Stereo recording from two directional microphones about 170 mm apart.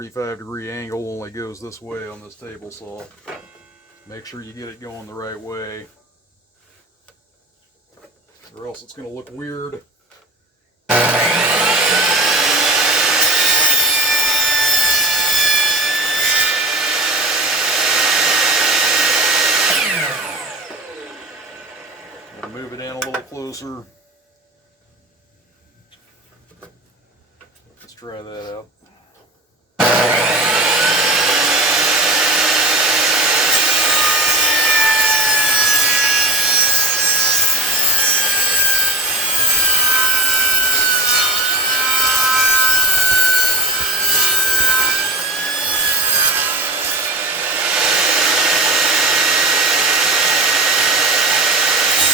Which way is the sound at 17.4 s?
5° right (ahead or behind).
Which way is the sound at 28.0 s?
25° left (ahead or behind).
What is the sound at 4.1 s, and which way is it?
Speech, 20° left (ahead or behind).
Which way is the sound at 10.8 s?
10° right (ahead or behind).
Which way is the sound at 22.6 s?
20° left (ahead or behind).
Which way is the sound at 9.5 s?
15° left (ahead or behind).